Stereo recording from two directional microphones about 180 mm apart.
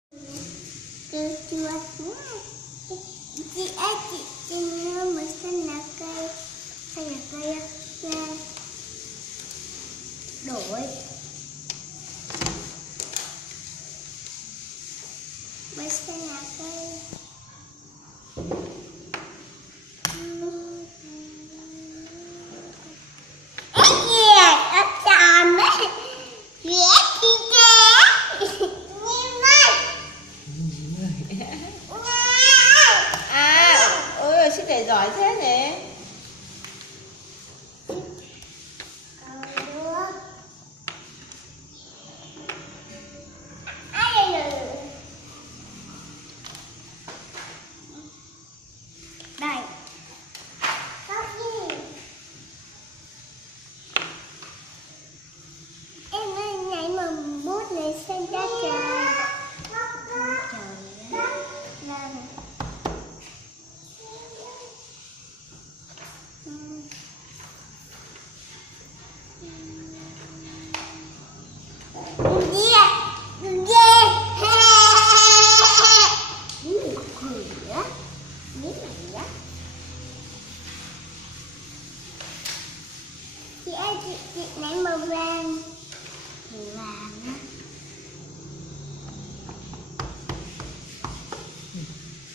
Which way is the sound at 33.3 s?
50° left (ahead or behind).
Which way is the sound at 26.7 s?
5° left (ahead or behind).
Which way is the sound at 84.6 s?
15° right (ahead or behind).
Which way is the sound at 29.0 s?
15° right (ahead or behind).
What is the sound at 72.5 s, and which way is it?
Children playing, 15° right (ahead or behind).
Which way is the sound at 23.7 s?
Centre (ahead or behind).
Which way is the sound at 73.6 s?
15° right (ahead or behind).